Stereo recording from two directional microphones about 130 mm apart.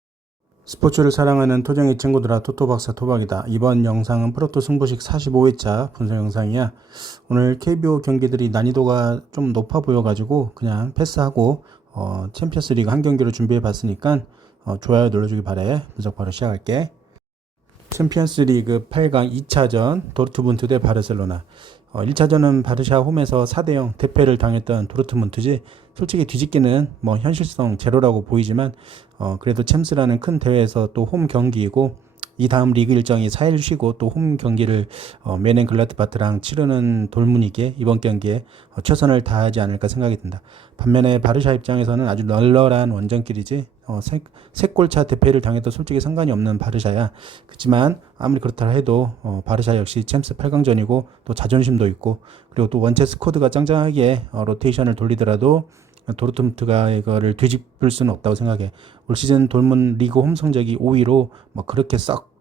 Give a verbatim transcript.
스포츠를 사랑하는 토종이 친구들아, 토토박사 토박이다. 이번 영상은 프로토 승부식 사십오 회차 분석 영상이야. 오늘 케이비오 경기들이 난이도가 좀 높아 보여가지고 그냥 패스하고 어, 챔피언스 리그 한 경기로 준비해 봤으니까 어, 좋아요 눌러주기 바래. 분석 바로 시작할게. 챔피언스 리그 팔 강 이 차전 도르트문트 대 바르셀로나. 어, 일 차전은 바르샤 홈에서 사 대 영 대패를 당했던 도르트문트지, 솔직히 뒤집기는 뭐 현실성 제로라고 보이지만 어, 그래도 챔스라는 큰 대회에서 또 홈 경기이고, 이 다음 리그 일정이 사 일 쉬고 또 홈 경기를 어, 메넨글라드바트랑 치르는 돌문이기에 이번 경기에 어, 최선을 다하지 않을까 생각이 든다. 반면에 바르샤 입장에서는 아주 널널한 원정길이지, 어, 세 골차 대패를 당해도 솔직히 상관이 없는 바르샤야. 그렇지만 아무리 그렇다 해도 어, 바르샤 역시 챔스 팔 강전이고 또 자존심도 있고, 그리고 또 원체 스쿼드가 짱짱하게 어, 로테이션을 돌리더라도 도르트문트가 이거를 뒤집을 수는 없다고 생각해. 올 시즌 돌문 리그 홈 성적이 오 위로 뭐 그렇게 썩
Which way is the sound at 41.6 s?
40° right (ahead or behind).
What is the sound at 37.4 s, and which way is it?
Speech, 45° right (ahead or behind).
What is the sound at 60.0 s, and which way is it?
Speech, 45° right (ahead or behind).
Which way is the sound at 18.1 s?
35° right (ahead or behind).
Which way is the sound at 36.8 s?
20° right (ahead or behind).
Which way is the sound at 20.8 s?
40° right (ahead or behind).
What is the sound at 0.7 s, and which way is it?
Speech, 25° right (ahead or behind).